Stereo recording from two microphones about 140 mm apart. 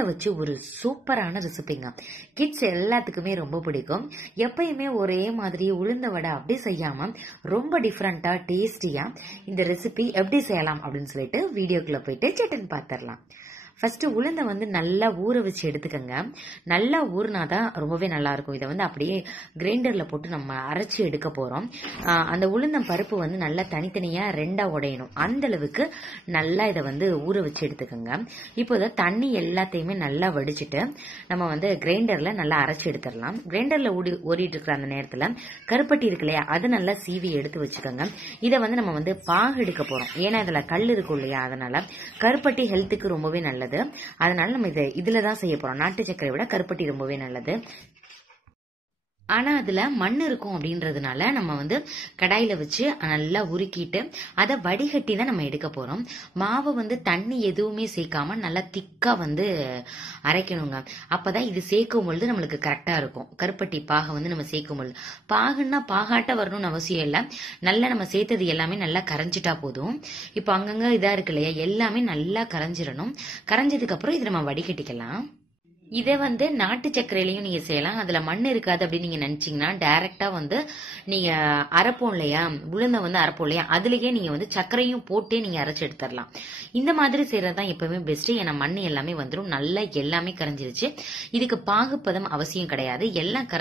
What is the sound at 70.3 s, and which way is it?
A woman's voice, 5° right (ahead or behind).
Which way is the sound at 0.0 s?
15° right (ahead or behind).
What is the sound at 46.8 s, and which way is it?
A woman's voice, 10° right (ahead or behind).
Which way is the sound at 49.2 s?
10° right (ahead or behind).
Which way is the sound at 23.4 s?
5° right (ahead or behind).